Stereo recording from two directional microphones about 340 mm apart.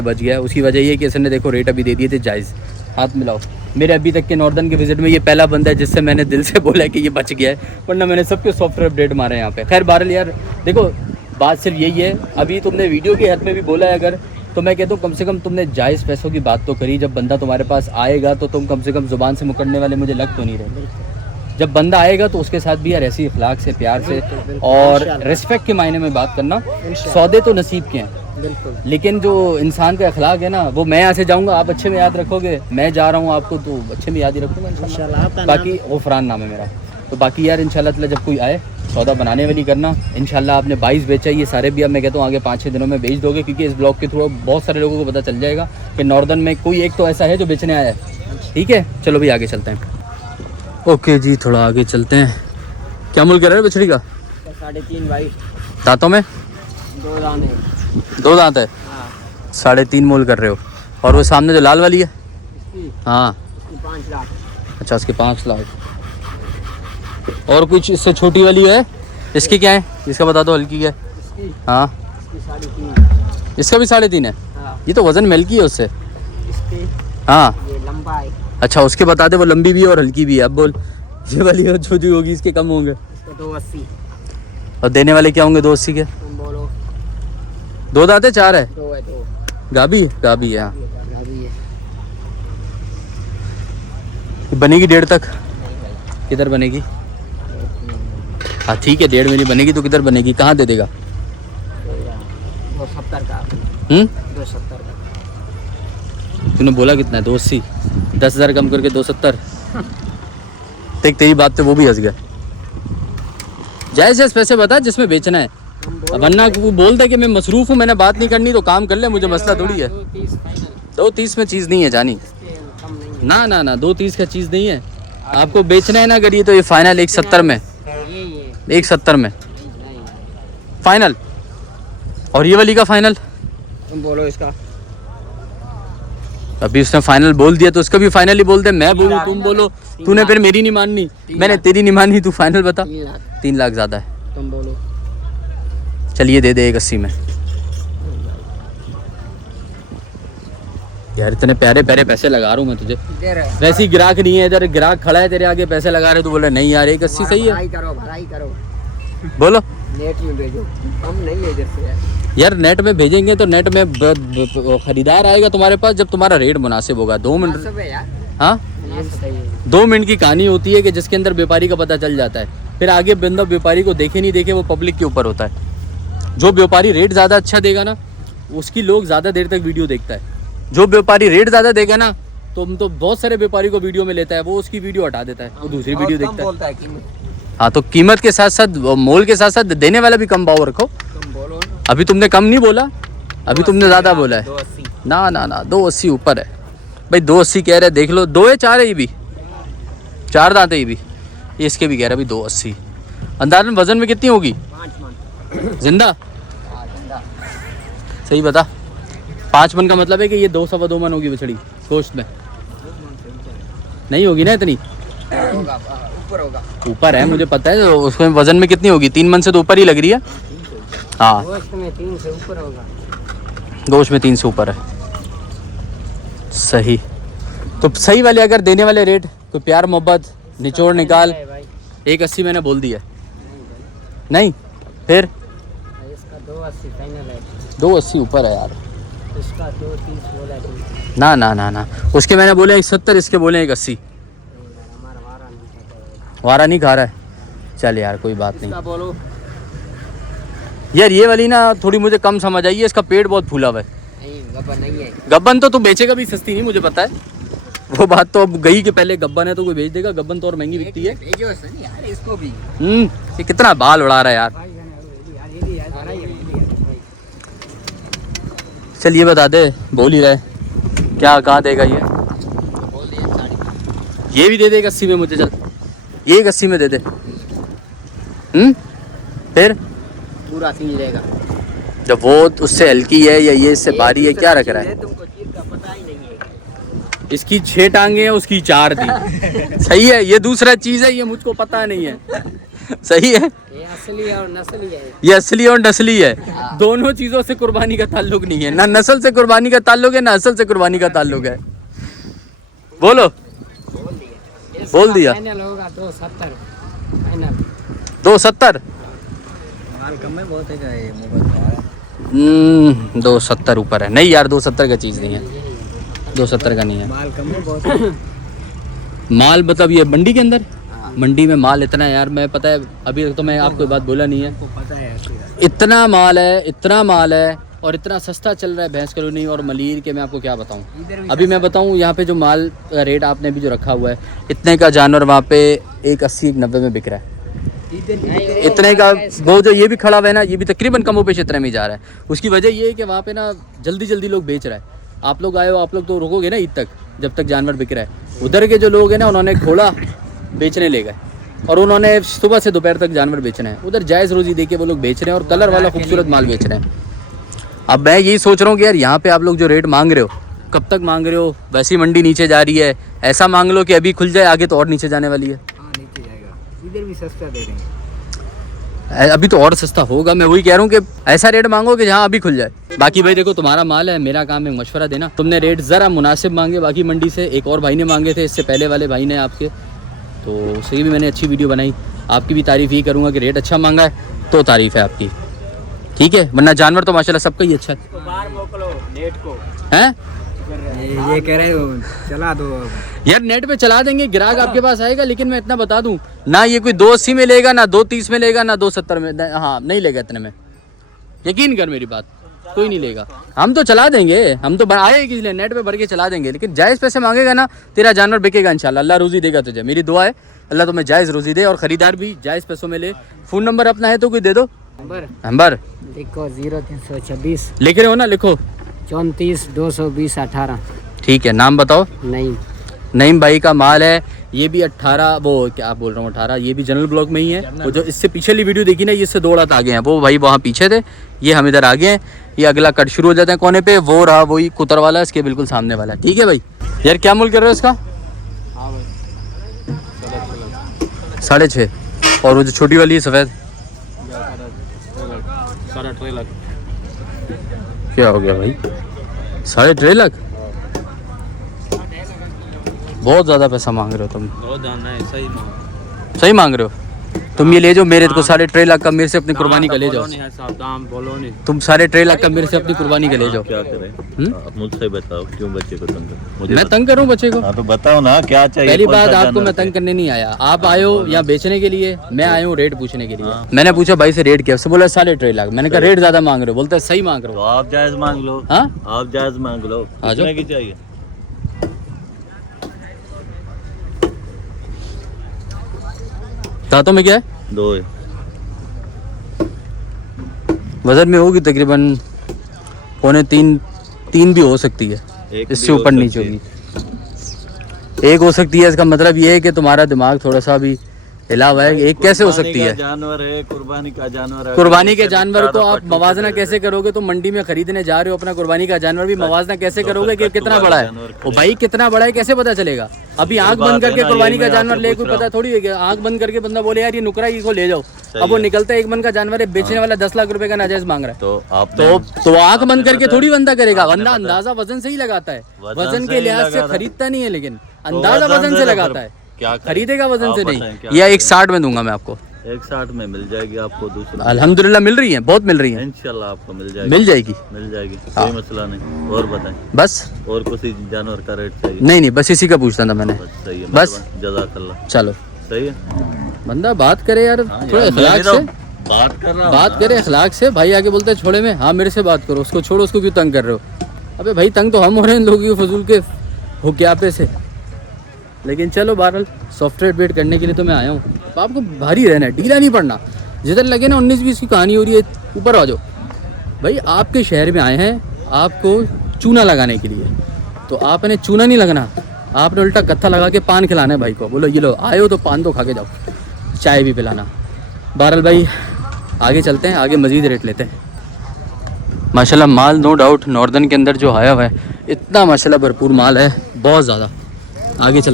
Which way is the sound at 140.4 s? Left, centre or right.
Right.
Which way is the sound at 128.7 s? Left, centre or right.
Centre.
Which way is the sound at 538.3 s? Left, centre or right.
Centre.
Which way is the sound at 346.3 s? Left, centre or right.
Centre.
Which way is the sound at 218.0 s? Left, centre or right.
Centre.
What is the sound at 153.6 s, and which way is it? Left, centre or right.
Speech, centre.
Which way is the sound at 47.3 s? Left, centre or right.
Right.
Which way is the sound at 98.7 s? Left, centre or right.
Right.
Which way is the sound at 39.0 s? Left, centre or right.
Right.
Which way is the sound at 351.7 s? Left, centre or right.
Right.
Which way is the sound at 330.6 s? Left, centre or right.
Right.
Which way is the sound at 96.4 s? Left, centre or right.
Right.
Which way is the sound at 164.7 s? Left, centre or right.
Centre.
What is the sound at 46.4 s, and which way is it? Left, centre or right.
Speech, centre.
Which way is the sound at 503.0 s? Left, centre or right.
Centre.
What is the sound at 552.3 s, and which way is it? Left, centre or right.
Speech, right.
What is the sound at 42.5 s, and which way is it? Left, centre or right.
Speech, right.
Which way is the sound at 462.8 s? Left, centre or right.
Right.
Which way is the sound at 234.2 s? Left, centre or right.
Centre.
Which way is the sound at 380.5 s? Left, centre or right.
Right.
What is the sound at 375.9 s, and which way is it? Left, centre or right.
Speech, right.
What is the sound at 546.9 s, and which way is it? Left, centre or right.
Speech, right.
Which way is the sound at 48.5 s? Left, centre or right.
Centre.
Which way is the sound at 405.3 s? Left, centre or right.
Centre.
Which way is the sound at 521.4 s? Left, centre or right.
Right.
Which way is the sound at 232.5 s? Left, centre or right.
Right.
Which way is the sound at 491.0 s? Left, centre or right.
Centre.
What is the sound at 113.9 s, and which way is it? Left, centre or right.
Speech, centre.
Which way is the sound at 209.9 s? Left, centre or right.
Right.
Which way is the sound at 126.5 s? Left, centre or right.
Centre.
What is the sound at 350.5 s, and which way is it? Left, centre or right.
Speech, centre.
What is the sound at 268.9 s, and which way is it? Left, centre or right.
A man's voice, centre.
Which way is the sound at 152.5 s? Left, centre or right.
Right.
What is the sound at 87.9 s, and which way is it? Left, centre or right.
Speech, centre.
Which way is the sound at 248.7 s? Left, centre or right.
Centre.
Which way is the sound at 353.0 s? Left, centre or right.
Centre.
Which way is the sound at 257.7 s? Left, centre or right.
Centre.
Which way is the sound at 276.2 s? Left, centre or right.
Centre.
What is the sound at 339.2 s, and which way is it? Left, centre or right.
Speech, left.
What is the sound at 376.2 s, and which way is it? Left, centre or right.
Speech, centre.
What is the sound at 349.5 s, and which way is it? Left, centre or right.
Speech, right.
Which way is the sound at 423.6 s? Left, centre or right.
Centre.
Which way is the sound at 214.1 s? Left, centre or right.
Centre.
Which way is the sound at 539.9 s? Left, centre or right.
Centre.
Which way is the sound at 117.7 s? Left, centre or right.
Centre.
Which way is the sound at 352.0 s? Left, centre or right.
Centre.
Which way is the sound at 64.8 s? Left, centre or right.
Centre.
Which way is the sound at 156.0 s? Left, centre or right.
Right.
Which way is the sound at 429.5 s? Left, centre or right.
Right.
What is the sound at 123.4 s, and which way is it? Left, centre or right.
Speech, centre.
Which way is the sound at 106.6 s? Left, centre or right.
Centre.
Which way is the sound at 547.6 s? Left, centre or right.
Right.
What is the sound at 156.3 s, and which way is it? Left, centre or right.
Speech, centre.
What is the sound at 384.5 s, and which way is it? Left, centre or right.
Speech, centre.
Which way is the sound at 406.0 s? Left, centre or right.
Right.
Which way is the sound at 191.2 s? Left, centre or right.
Centre.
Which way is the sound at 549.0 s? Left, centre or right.
Left.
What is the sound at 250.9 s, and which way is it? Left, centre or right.
A man's voice, centre.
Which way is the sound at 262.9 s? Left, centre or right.
Centre.